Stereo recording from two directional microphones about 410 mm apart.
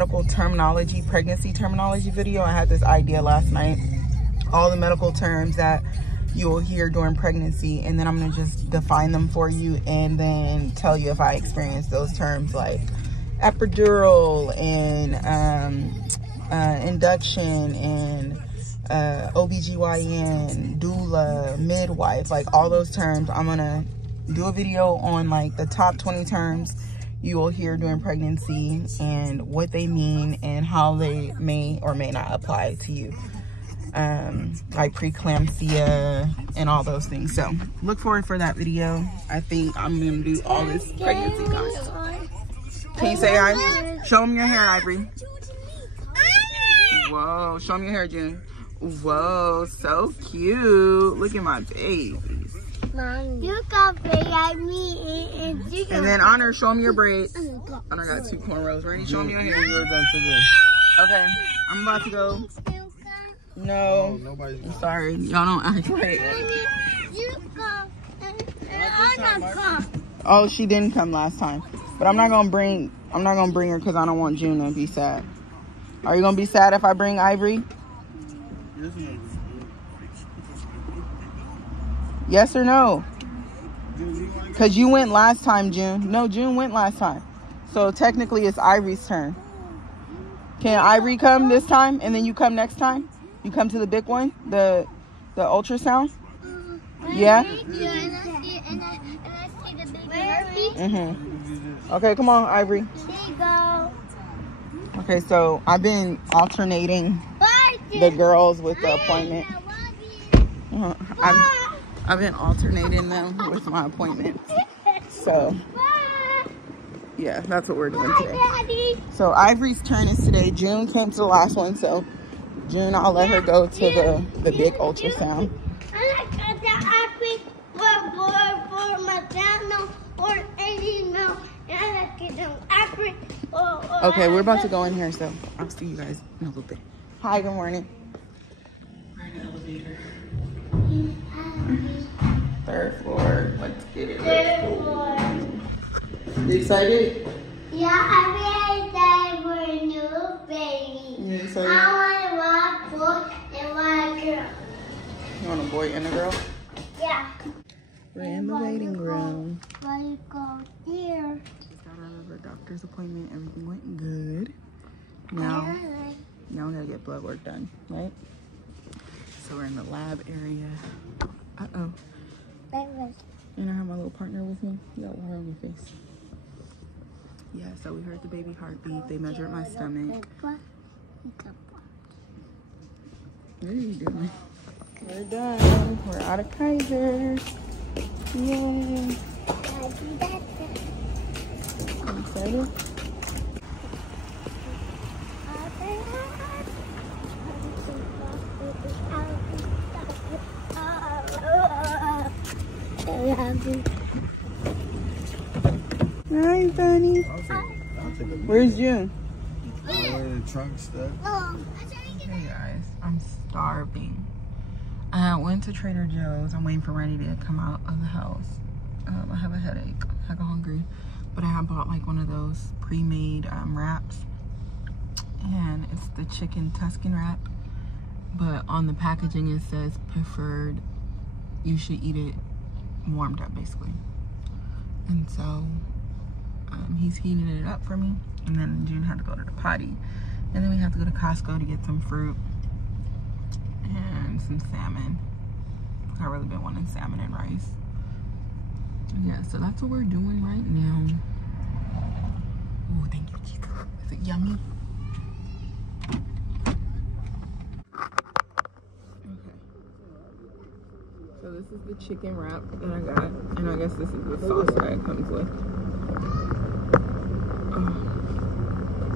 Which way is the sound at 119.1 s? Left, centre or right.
Centre.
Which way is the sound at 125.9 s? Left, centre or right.
Centre.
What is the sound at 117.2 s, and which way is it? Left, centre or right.
Speech, centre.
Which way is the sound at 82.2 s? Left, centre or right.
Centre.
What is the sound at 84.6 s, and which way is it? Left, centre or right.
Speech, centre.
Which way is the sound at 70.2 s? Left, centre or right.
Centre.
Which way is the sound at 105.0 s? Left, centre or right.
Centre.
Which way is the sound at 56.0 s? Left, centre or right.
Centre.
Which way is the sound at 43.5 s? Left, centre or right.
Centre.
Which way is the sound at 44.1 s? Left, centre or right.
Centre.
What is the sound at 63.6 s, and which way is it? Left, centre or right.
Speech, left.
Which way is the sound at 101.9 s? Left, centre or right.
Centre.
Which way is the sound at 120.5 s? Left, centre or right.
Centre.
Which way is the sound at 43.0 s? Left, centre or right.
Centre.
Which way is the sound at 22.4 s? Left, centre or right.
Centre.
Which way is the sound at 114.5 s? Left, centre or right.
Centre.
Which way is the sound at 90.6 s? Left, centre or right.
Centre.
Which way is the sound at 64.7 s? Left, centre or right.
Centre.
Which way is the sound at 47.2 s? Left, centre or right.
Centre.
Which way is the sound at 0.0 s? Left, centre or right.
Centre.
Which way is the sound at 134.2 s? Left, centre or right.
Centre.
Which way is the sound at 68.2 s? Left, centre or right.
Left.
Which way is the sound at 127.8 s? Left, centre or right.
Centre.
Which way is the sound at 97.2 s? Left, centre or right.
Centre.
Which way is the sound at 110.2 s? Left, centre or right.
Centre.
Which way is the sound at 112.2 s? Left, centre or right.
Centre.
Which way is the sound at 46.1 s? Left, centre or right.
Centre.